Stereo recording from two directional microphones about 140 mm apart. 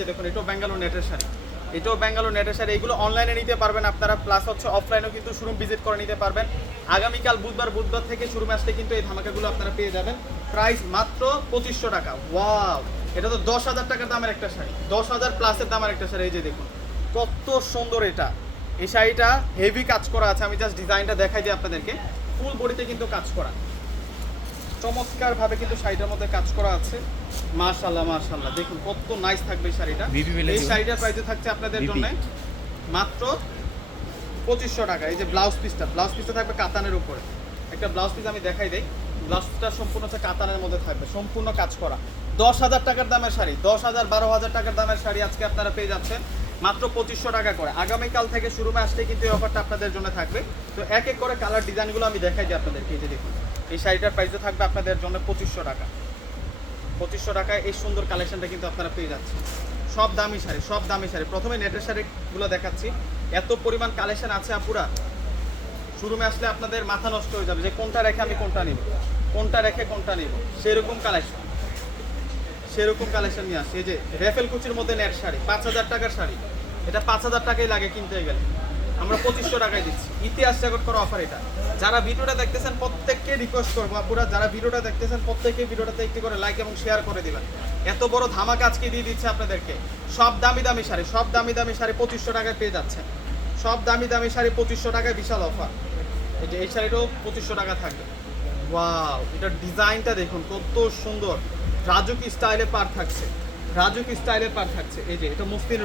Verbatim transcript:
দেখুন এটাও ব্যাঙ্গালোর নেটের শাড়ি, এটাও ব্যাঙ্গালোর নেটের শাড়ি। এগুলো অনলাইনে নিতে পারবেন আপনারা, প্লাস হচ্ছে অফলাইনেও কিন্তু শোরুম ভিজিট করে নিতে পারবেন। আগামীকাল বুধবার বুধবার থেকে শোরুমে আসতে কিন্তু এই ধামাকাগুলো আপনারা পেয়ে যাবেন। প্রাইস মাত্র পঁচিশশো টাকা। ওয়াও, এটা তো দশ হাজার টাকার দামের একটা শাড়ি, দশ হাজার প্লাসের দামের একটা শাড়ি। এই যে দেখুন কত সুন্দর এটা, এই শাড়িটা হেভি কাজ করা আছে। আমি জাস্ট ডিজাইনটা দেখাই দিই আপনাদেরকে। ফুল বডিতে কিন্তু কাজ করা, চমৎকার ভাবে কিন্তু শাড়িটার মধ্যে কাজ করা আছে। মাশাআল্লাহ মাশাআল্লাহ, দেখুন কত নাইস থাকবে এই শাড়িটা। এই শাড়িটার প্রাইসে থাকছে আপনাদের জন্য মাত্র পঁচিশশো টাকা। এই যে ব্লাউজ পিসটা, ব্লাউজ পিসটা থাকবে কাতানের উপরে। একটা ব্লাউজ পিস আমি দেখাই দেই, ব্লাউজটা সম্পূর্ণ হচ্ছে কাতানের মধ্যে থাকবে, সম্পূর্ণ কাজ করা। দশ হাজার টাকার দামের শাড়ি, দশ হাজার বারো হাজার টাকার দামের শাড়ি আজকে আপনারা পেয়ে যাচ্ছেন মাত্র পঁচিশশো টাকা করে। আগামীকাল থেকে শোরুমে আসলে কিন্তু এই অফারটা আপনাদের জন্য থাকবে। তো এক এক করে কালার ডিজাইনগুলো আমি দেখাই দিই আপনাদেরকে। এই যে দেখুন এই শাড়িটার প্রাইসে থাকবে আপনাদের জন্য পঁচিশশো টাকা। পঁচিশশো টাকায় এই সুন্দর কালেকশনটা কিন্তু আপনারা পেয়ে যাচ্ছেন। সব দামি শাড়ি, সব দামি শাড়ি। প্রথমে নেটের শাড়িগুলো দেখাচ্ছি, এত পরিমাণ কালেকশন আছে আপুরা, শোরুমে আসলে আপনাদের মাথা নষ্ট হয়ে যাবে যে কোনটা রেখে আমি কোনটা নিব, কোনটা রেখে কোনটা নিব। সেরকম কালেকশন, সেরকম কালেকশন নিয়ে আসছে। এই যে রেফেল কুচির মধ্যে নেট শাড়ি, পাঁচ হাজার টাকার শাড়ি, এটা পাঁচ হাজার টাকাই লাগে কিনতে গেলে, আমরা পঁচিশশো টাকায় দিচ্ছি। ইতিহাস রেকর্ড করা অফার এটা। যারা ভিডিওটা দেখতেছেন প্রত্যেককে রিকোয়েস্ট করবো আপুরা, যারা ভিডিওটা দেখতেছেন প্রত্যেককে ভিডিওটাতে একটি করে লাইক এবং শেয়ার করে দিবেন। এত বড় ধামাকা আজকে দিয়ে দিচ্ছে আপনাদেরকে। সব দামি দামি শাড়ি, সব দামি দামি শাড়ি পঁচিশশো টাকায় পেয়ে যাচ্ছেন। সব দামি দামি শাড়ি পঁচিশশো টাকায়, বিশাল অফার। এই যে এই শাড়িটাও পঁচিশশো টাকা থাকবে। ওয়াও, এটার ডিজাইনটা দেখুন কত সুন্দর, রাজুকি স্টাইলে পার থাকছে, রাজুকি স্টাইলে পার থাকছে। এই যে এটা মসলিনের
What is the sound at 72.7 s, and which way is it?
A man's voice, 5° left (ahead or behind).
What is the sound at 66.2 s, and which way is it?
A man's voice, 5° left (ahead or behind).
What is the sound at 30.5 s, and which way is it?
Speech, centre (ahead or behind).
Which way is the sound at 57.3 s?
5° left (ahead or behind).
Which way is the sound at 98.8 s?
Centre (ahead or behind).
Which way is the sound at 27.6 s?
10° left (ahead or behind).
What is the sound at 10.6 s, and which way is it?
Speech, 10° left (ahead or behind).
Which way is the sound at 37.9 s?
5° left (ahead or behind).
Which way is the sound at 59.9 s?
Centre (ahead or behind).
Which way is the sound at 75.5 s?
Centre (ahead or behind).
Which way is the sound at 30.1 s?
20° left (ahead or behind).